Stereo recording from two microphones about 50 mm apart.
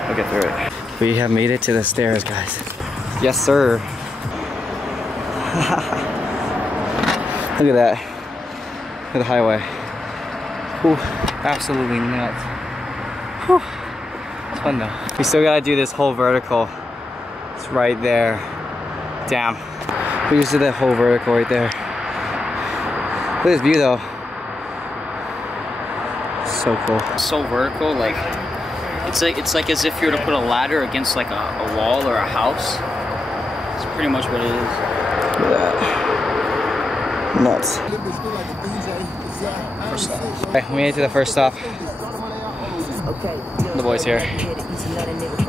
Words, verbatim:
We'll get through it. We have made it to the stairs, guys. Yes, sir. Look at that. Look at the highway. Whew. Absolutely nuts. Whew. It's fun though. We still gotta do this whole vertical. It's right there. Damn. We just did that whole vertical right there. Look at this view though. So cool. So vertical, like it's like it's like as if you were to put a ladder against like a, a wall or a house. It's pretty much what it is. Look at that. Nuts. Okay, we made it to the first stop. The boys here.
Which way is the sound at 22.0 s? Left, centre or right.
Centre.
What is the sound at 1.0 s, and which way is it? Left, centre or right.
Speech, right.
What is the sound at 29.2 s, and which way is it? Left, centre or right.
Speech, centre.